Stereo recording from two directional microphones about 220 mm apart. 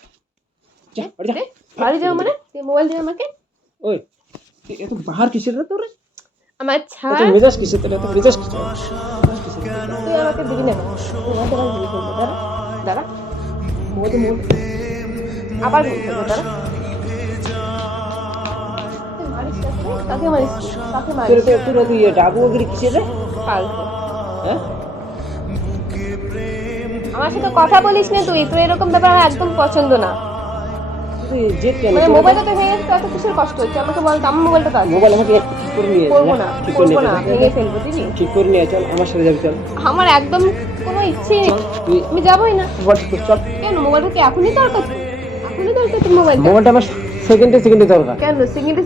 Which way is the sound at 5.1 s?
25° right (ahead or behind).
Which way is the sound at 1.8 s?
10° right (ahead or behind).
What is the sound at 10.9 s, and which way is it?
Music, centre (ahead or behind).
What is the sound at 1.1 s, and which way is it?
A woman's voice, 25° right (ahead or behind).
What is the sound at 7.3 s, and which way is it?
A woman's voice, 20° right (ahead or behind).